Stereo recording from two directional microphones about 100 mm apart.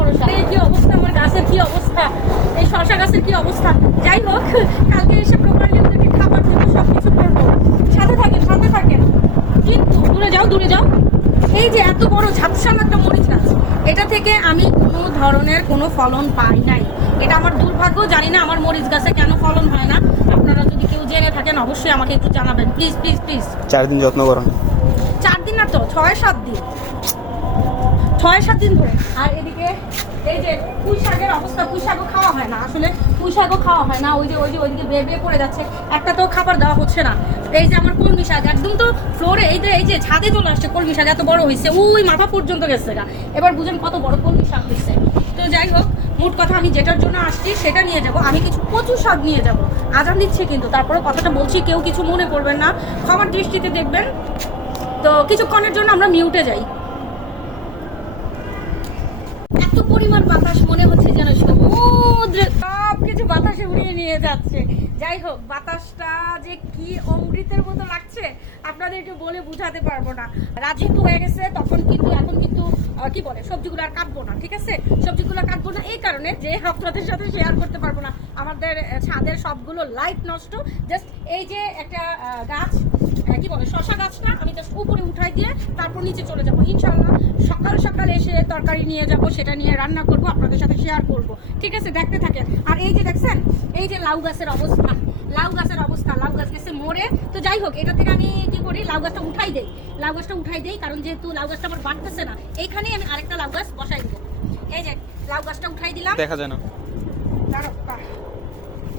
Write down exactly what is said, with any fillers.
এই কি অবস্থা, আমার গাছের কি অবস্থা, এই শশা গাছের কি অবস্থা। যাই হোক, কালকে এসে প্রপারলি ওদেরকে খাবার জন্য সব কিছু করবো। সাথে থাকেন সাথে থাকেন কিন্তু দূরে যাও দূরে যাও। এই যে এত বড় ঝাপসান একটা মরিচ গাছ, এটা থেকে আমি কোনো ধরনের কোনো ফলন পাই নাই। এটা আমার দুর্ভাগ্য, জানি না আমার মরিচ গাছে কেন ফলন হয় না। আপনারা যদি কেউ জেনে থাকেন অবশ্যই আমাকে একটু জানাবেন প্লিজ প্লিজ প্লিজ। চার দিন যত্ন করেন? চার দিন না তো, ছয় সাত দিন ছয় সাত দিন ধরে। আর এদিকে এই যে পুঁই শাকের অবস্থা, পুঁই শাকও খাওয়া হয় না, আসলে পুঁই শাকও খাওয়া হয় না। ওই যে ওই যে ওইদিকে বেয়ে বেয়ে পড়ে যাচ্ছে, একটা তো খাবার দেওয়া হচ্ছে না। এই যে আমার কলমি শাক একদম তো ফ্লোরে, এই যে এই যে ছাদে চলে আসছে কলমি শাক, এত বড় হয়েছে, ওই মাথা পর্যন্ত গেছে গা। এবার বুঝেন কত বড় কলমি শাক হয়েছে। তো যাই হোক, মোট কথা আমি যেটার জন্য আসছি সেটা নিয়ে যাব। আমি কিছু কচু শাক নিয়ে যাব। আজান দিচ্ছে কিন্তু তারপরে কথাটা বলছি, কেউ কিছু মনে করবেন না, ক্ষমার দৃষ্টিতে দেখবেন। তো কিছুক্ষণের জন্য আমরা মিউটে যাই। এত পরিমাণ বাতাস, মনে হচ্ছে যেন সমুদ্রে সব কিছু বাতাসে উড়িয়ে নিয়ে যাচ্ছে। যাই হোক, বাতাসটা যে কি অমৃতের মতো লাগছে আপনাদেরকে বলে বুঝাতে পারবো না। রাজি তো হয়ে গেছে, তখন কিন্তু এখন কিন্তু কি বলে সবজিগুলো আর কাটবো না, ঠিক আছে? সবজিগুলো কাটবো না এই কারণে যে আপনাদের সাথে শেয়ার করতে পারবো না। আমাদের ছাদের সবগুলো লাইট নষ্ট। জাস্ট এই যে একটা গাছ কি বলে শশা গাছটা আমি জাস্ট উপরে উঠাই দিয়ে তারপর নিচে চলে যাবো ইনশাল্লাহ। সকাল সকাল এসে তরকারি নিয়ে যাব, সেটা নিয়ে রান্না করব, আপনাদের সাথে শেয়ার করব, ঠিক আছে? দেখতে থাকেন। আর এই যে দেখছেন, এই যে লাউ গাছের অবস্থা, লাউ গাছের অবস্থা, লাউ গাছ গেছে মরে। তো যাই হোক, এটা থেকে আমি কি করি, লাউ গাছটা উঠাই দেই, লাউ গাছটা উঠাই দেই কারণ যেহেতু লাউ গাছটা আমার বাড়তেছে না, এইখানেই আমি আরেকটা লাউ গাছ বসাই দেবো। এই যে লাউ গাছটা উঠাই দিলাম, দেখা যায় না,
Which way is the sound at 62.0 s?
65° left (ahead or behind).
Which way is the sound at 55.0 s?
50° left (ahead or behind).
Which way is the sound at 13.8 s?
35° left (ahead or behind).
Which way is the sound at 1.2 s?
25° left (ahead or behind).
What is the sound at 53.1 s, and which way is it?
Speech, 60° left (ahead or behind).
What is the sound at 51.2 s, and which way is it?
A woman's voice, 55° left (ahead or behind).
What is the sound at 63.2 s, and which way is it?
Speech, 30° left (ahead or behind).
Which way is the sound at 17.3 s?
45° left (ahead or behind).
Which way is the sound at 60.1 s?
55° left (ahead or behind).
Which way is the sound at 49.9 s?
25° left (ahead or behind).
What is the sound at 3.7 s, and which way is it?
Speech, 30° left (ahead or behind).